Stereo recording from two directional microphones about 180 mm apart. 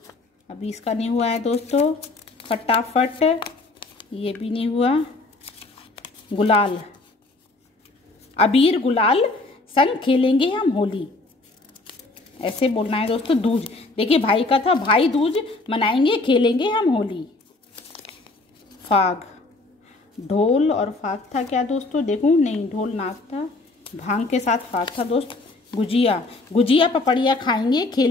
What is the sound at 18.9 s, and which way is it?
Speech, 35° left (ahead or behind).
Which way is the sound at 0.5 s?
40° left (ahead or behind).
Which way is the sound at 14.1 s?
30° left (ahead or behind).